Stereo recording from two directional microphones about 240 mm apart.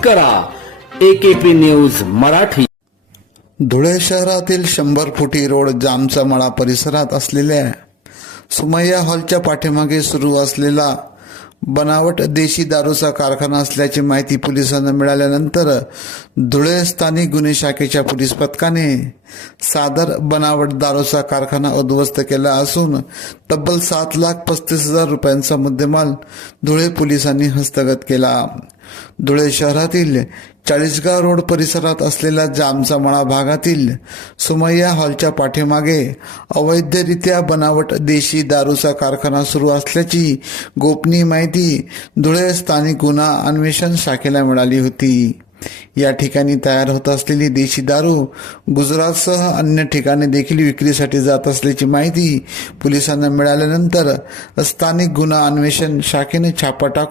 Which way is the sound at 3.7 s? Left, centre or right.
Left.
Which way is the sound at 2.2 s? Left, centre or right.
Left.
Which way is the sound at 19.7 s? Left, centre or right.
Left.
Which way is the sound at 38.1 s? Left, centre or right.
Left.